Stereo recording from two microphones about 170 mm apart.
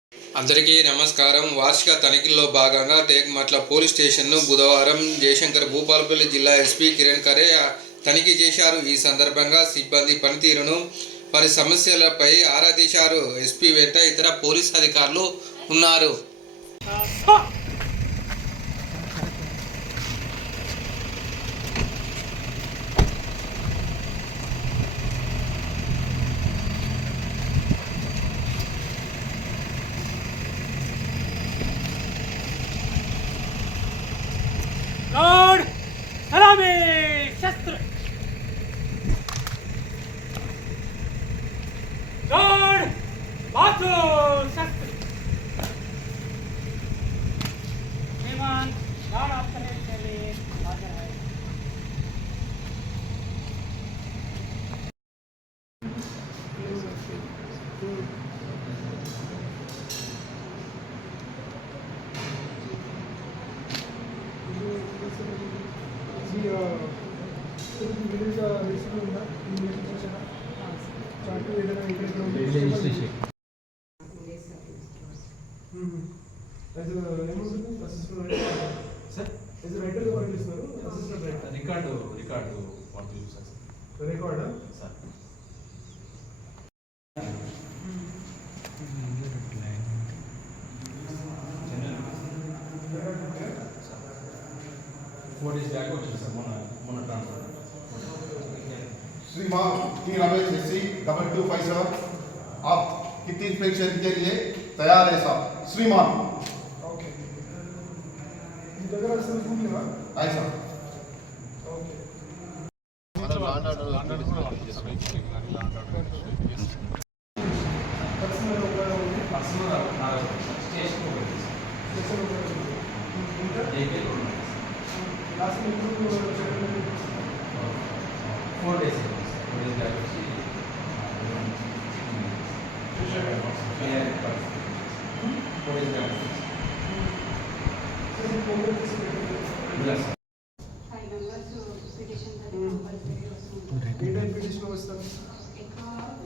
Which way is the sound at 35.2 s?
20° left (ahead or behind).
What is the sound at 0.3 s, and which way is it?
Speech, 25° right (ahead or behind).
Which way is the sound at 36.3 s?
20° right (ahead or behind).